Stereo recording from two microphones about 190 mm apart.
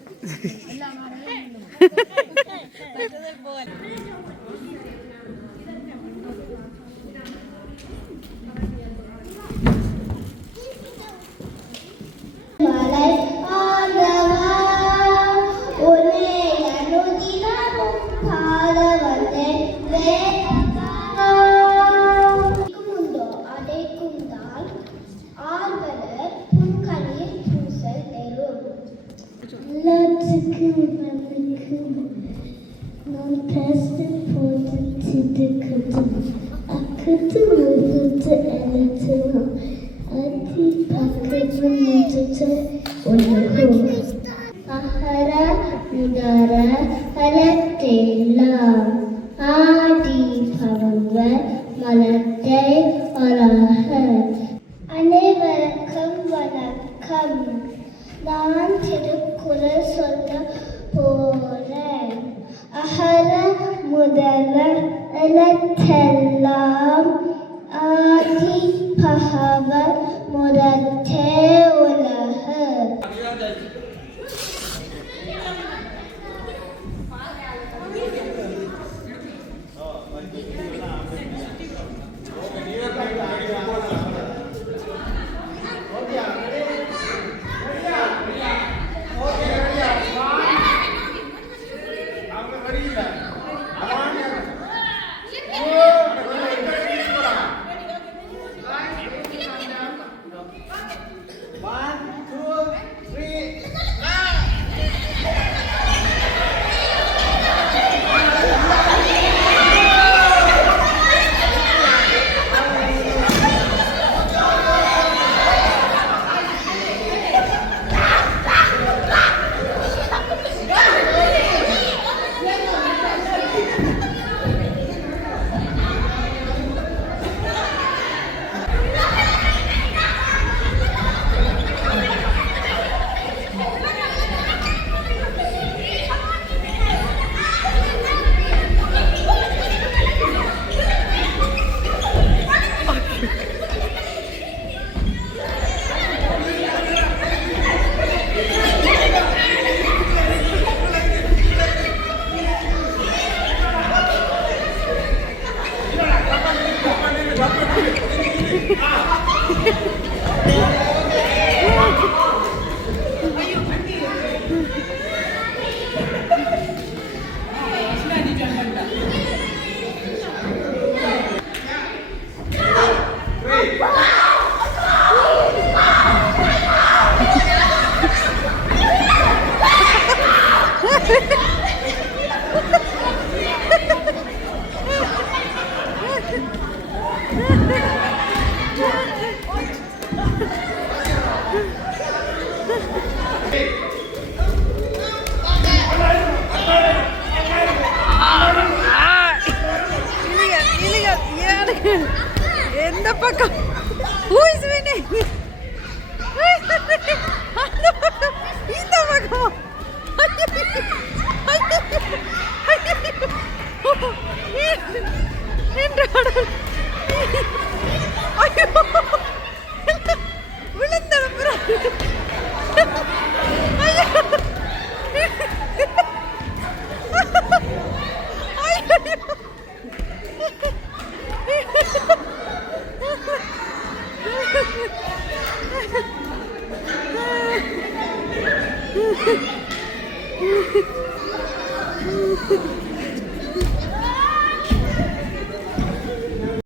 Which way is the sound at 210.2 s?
20° right (ahead or behind).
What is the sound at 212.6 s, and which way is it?
Snicker, centre (ahead or behind).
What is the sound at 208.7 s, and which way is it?
Speech, 15° right (ahead or behind).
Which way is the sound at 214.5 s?
Centre (ahead or behind).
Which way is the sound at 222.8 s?
Centre (ahead or behind).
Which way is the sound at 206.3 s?
5° right (ahead or behind).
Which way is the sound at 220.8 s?
Centre (ahead or behind).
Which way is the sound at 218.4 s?
10° right (ahead or behind).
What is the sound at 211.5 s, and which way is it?
Speech, 30° right (ahead or behind).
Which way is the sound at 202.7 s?
10° right (ahead or behind).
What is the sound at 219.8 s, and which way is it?
Music, centre (ahead or behind).